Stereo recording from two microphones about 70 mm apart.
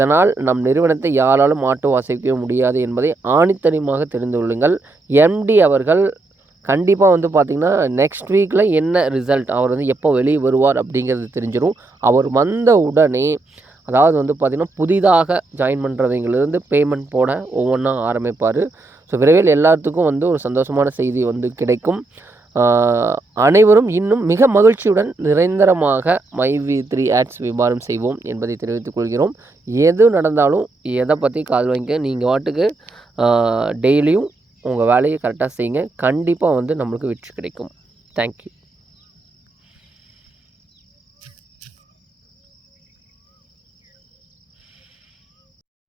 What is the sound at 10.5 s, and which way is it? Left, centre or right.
Speech, right.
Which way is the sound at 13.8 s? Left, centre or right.
Right.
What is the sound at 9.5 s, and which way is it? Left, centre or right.
Speech, right.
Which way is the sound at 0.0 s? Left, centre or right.
Right.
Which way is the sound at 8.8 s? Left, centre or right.
Centre.